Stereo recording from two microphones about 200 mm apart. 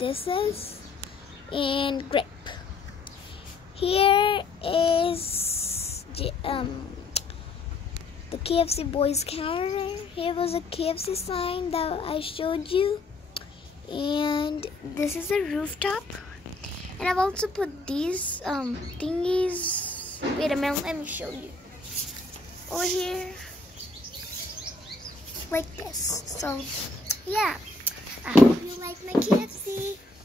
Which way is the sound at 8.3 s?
30° left (ahead or behind).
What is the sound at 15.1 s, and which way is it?
Speech, 5° left (ahead or behind).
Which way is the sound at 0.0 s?
25° left (ahead or behind).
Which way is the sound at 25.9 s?
35° left (ahead or behind).